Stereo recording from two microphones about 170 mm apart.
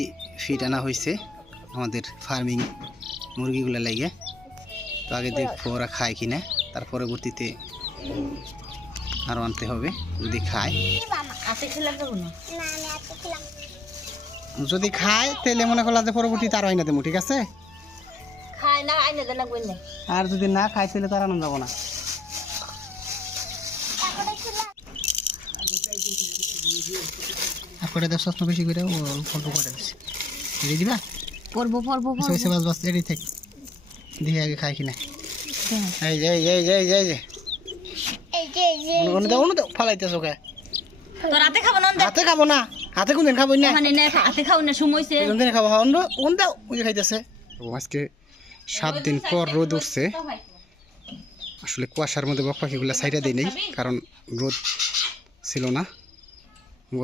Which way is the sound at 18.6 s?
25° right (ahead or behind).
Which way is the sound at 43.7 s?
65° right (ahead or behind).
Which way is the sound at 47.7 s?
Centre (ahead or behind).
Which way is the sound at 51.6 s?
Centre (ahead or behind).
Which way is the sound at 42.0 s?
10° right (ahead or behind).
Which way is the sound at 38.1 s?
50° right (ahead or behind).